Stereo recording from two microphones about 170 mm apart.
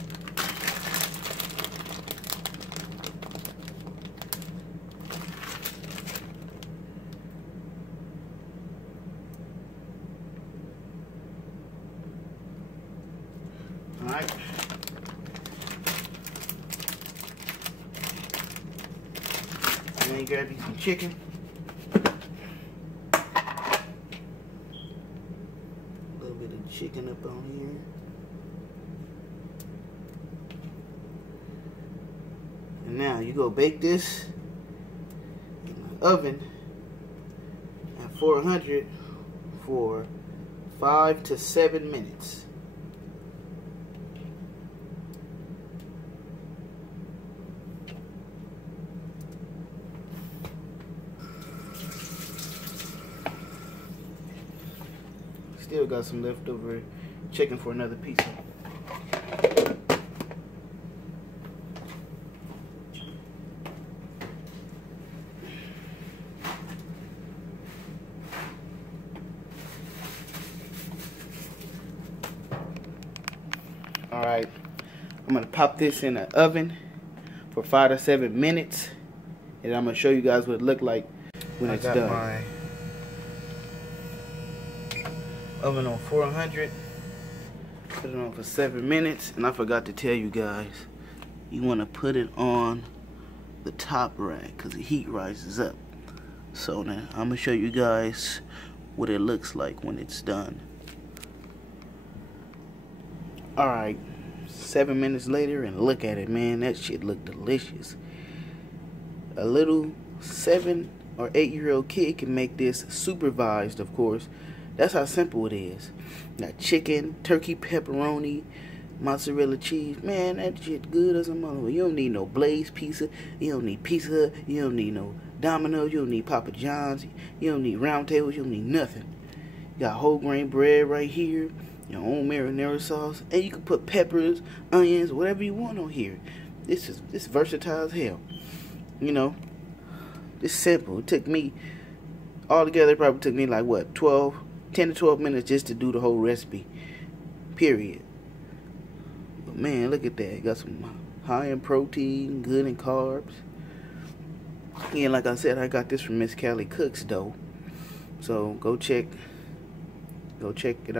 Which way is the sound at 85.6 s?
Centre (ahead or behind).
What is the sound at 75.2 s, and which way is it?
Speech, 15° right (ahead or behind).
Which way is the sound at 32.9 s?
15° right (ahead or behind).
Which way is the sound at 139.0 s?
5° left (ahead or behind).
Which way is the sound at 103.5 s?
Centre (ahead or behind).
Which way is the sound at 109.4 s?
Centre (ahead or behind).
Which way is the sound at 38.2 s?
20° right (ahead or behind).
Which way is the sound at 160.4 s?
Centre (ahead or behind).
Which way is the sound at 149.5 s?
Centre (ahead or behind).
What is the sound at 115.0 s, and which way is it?
Speech, centre (ahead or behind).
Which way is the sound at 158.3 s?
Centre (ahead or behind).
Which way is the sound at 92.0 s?
Centre (ahead or behind).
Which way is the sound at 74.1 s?
5° left (ahead or behind).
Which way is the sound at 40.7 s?
25° right (ahead or behind).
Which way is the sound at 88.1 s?
10° right (ahead or behind).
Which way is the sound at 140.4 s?
Centre (ahead or behind).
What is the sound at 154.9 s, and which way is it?
A man's voice, centre (ahead or behind).